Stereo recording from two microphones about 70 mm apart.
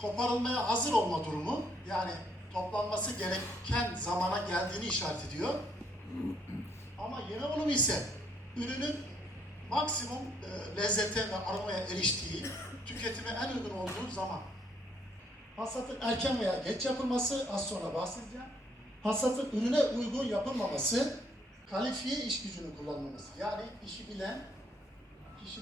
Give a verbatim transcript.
koparılmaya hazır olma durumu, yani toplanması gereken zamana geldiğini işaret ediyor. Ama yeme olumu ise ürünün maksimum e, lezzete ve aromaya eriştiği, tüketime en uygun olduğu zaman. Hasatın erken veya geç yapılması, az sonra bahsedeceğim. Hasatın ürüne uygun yapılmaması, kalifiye iş gücünü kullanılması. Yani işi bilen kişi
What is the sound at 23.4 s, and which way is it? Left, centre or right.
Speech, centre.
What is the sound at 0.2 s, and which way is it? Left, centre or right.
Speech, centre.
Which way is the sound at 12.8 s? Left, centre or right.
Centre.